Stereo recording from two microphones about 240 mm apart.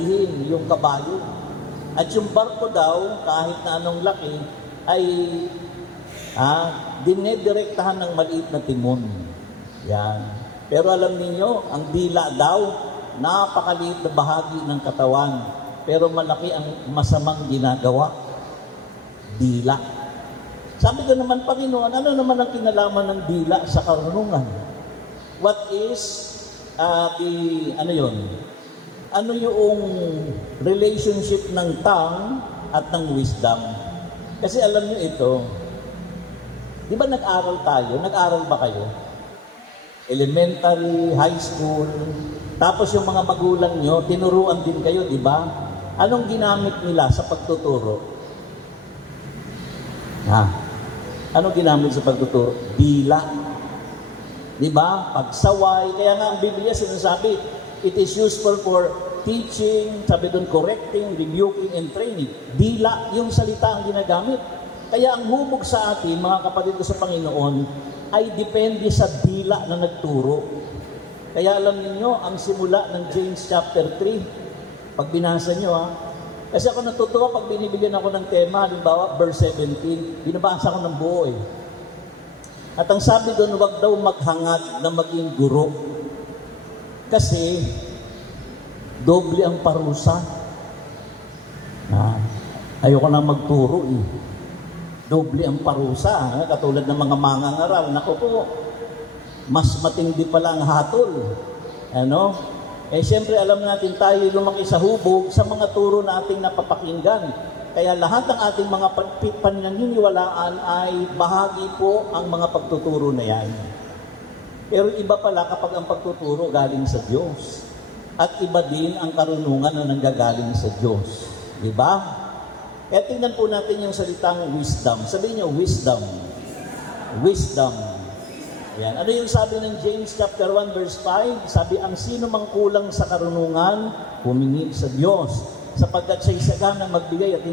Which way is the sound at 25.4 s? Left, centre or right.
Centre.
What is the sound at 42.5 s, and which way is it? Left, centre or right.
A man's voice, centre.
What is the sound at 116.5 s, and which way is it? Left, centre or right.
A man's voice, centre.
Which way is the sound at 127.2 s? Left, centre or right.
Centre.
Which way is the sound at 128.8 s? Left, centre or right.
Centre.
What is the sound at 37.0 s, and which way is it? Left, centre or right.
A man's voice, centre.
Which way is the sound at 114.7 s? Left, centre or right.
Centre.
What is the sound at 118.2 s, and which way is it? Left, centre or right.
A man's voice, centre.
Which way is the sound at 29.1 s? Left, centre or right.
Centre.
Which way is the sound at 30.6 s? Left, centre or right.
Centre.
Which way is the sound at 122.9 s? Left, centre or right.
Centre.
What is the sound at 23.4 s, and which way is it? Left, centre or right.
A man's voice, centre.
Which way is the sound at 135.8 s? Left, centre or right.
Centre.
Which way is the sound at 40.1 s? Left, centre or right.
Centre.